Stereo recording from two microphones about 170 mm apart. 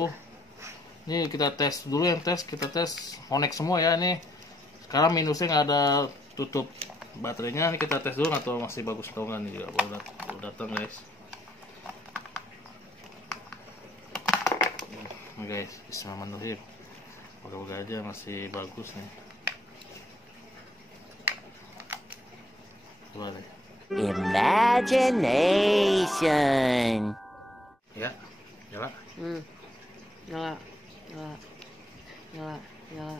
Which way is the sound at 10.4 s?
10° left (ahead or behind).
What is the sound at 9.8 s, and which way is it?
Speech, 5° right (ahead or behind).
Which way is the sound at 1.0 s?
25° left (ahead or behind).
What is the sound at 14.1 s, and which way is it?
Computer keyboard, centre (ahead or behind).